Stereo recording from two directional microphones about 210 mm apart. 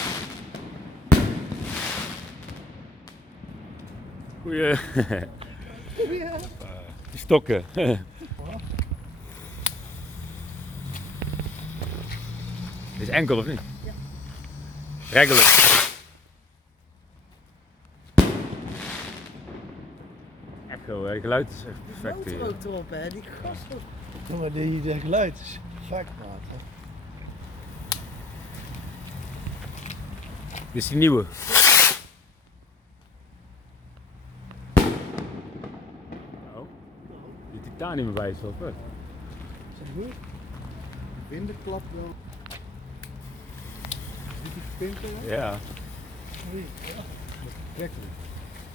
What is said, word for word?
Goeie. Die stokken. Dit is enkel of niet? Ja. Regelen. Echo, het geluid is echt perfect. Die motor ook erop, hè? Die gasten. Ja, maar die, die geluid is perfect, maat. Dit is die nieuwe. Oh, die titanium erbij is wel vet. Is dat goed? Windenklap wel. Is die gepimpeld? Ja. Nee, ja. Dat trekt niet.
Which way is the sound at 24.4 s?
30° right (ahead or behind).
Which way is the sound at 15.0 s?
10° left (ahead or behind).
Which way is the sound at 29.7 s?
35° left (ahead or behind).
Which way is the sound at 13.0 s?
Centre (ahead or behind).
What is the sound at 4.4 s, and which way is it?
Speech, 5° left (ahead or behind).